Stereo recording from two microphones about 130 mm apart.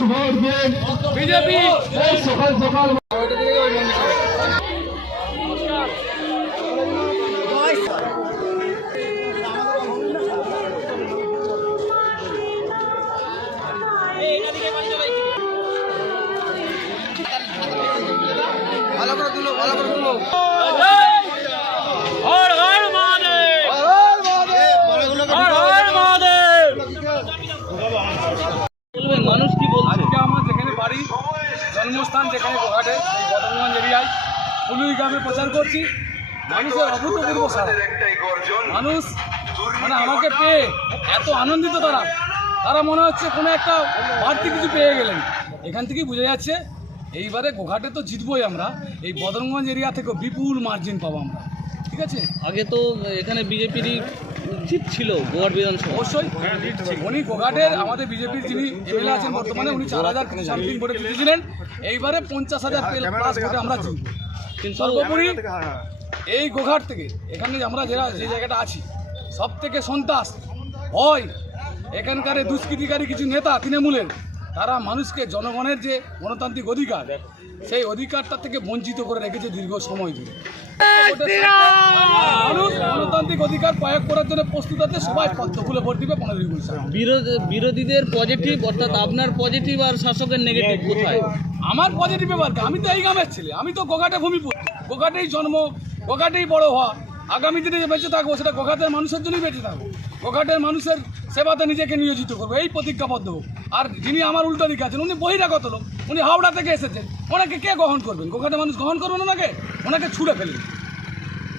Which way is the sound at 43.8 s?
30° right (ahead or behind).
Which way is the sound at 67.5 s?
55° right (ahead or behind).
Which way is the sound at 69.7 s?
60° right (ahead or behind).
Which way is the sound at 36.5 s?
35° right (ahead or behind).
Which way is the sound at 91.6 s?
55° right (ahead or behind).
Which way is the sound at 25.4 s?
30° right (ahead or behind).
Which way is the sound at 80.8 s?
90° left.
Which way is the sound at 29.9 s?
55° right (ahead or behind).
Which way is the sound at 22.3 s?
Centre (ahead or behind).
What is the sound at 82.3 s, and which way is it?
Speech, 50° right (ahead or behind).